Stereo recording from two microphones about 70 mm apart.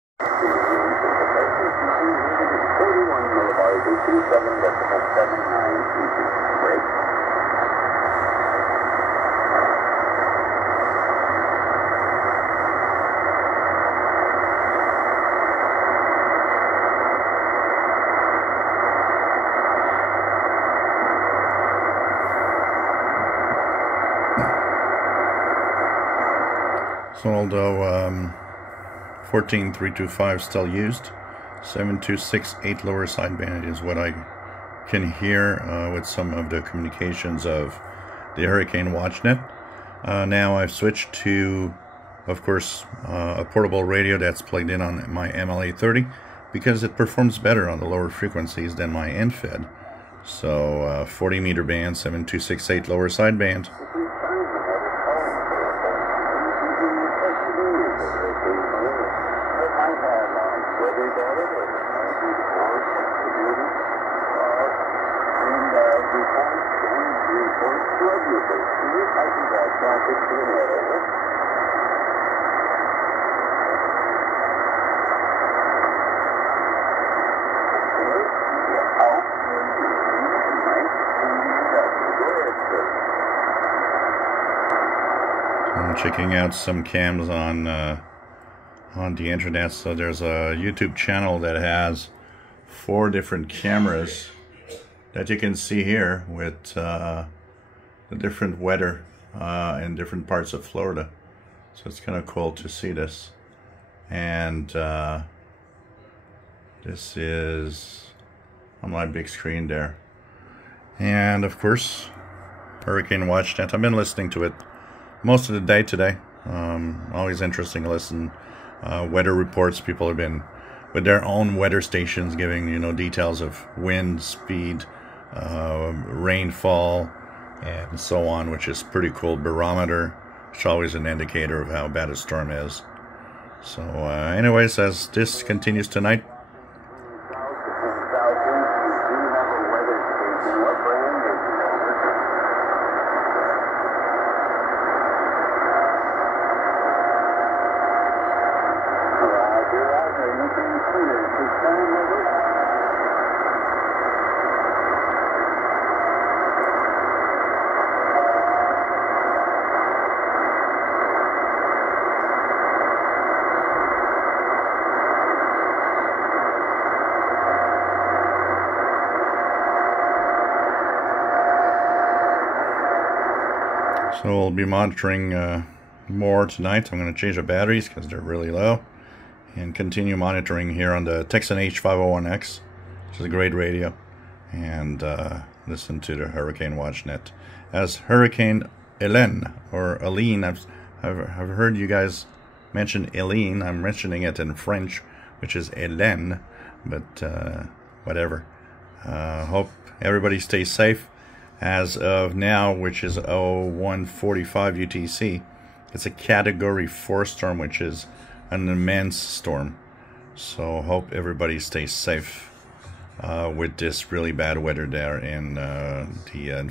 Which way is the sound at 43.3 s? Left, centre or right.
Centre.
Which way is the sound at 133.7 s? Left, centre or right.
Centre.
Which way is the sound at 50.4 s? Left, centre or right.
Right.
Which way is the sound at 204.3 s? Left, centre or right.
Centre.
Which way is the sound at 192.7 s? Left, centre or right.
Centre.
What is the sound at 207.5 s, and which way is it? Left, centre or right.
Speech, centre.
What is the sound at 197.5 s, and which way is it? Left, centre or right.
Speech, centre.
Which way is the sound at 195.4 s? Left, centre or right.
Centre.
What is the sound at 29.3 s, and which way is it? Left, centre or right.
Speech, right.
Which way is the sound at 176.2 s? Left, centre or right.
Centre.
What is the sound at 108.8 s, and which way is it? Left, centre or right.
Speech, centre.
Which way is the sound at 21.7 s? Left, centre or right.
Centre.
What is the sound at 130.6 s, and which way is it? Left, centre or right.
Speech, centre.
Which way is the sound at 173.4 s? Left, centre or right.
Right.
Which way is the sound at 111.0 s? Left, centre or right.
Centre.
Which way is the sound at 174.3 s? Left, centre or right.
Centre.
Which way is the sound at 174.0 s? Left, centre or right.
Centre.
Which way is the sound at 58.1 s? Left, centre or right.
Centre.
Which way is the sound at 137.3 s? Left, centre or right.
Centre.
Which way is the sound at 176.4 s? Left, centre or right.
Centre.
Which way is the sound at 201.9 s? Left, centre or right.
Centre.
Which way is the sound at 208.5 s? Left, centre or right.
Centre.